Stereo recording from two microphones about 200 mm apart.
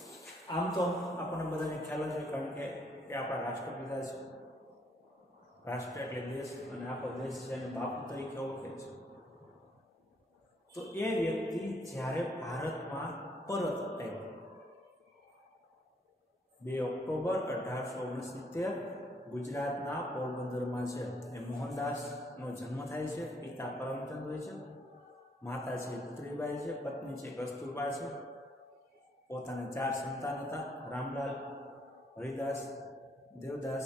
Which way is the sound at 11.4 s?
Centre (ahead or behind).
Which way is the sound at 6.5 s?
Centre (ahead or behind).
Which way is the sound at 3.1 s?
15° left (ahead or behind).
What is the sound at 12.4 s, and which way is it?
A man's voice, 15° left (ahead or behind).